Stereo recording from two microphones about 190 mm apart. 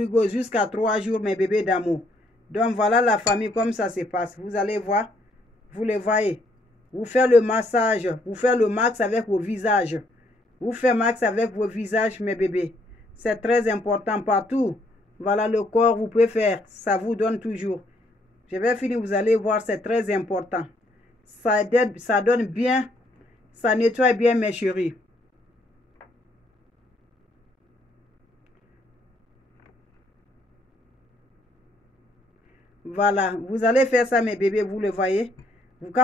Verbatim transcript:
Jusqu'à trois jours, mes bébés d'amour. Donc voilà la famille, comme ça se passe. Vous allez voir, vous les voyez. Vous faites le massage, vous faites le max avec vos visages. Vous faites max avec vos visages, mes bébés. C'est très important partout. Voilà le corps, vous pouvez faire. Ça vous donne toujours. Je vais finir, vous allez voir, c'est très important. Ça, aide, ça donne bien, ça nettoie bien, mes chéris. Voilà, vous allez faire ça, mes bébés, vous le voyez. Vous, quand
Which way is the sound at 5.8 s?
35° left (ahead or behind).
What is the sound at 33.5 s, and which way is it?
Speech, 5° right (ahead or behind).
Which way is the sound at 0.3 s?
5° right (ahead or behind).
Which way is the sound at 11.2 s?
5° right (ahead or behind).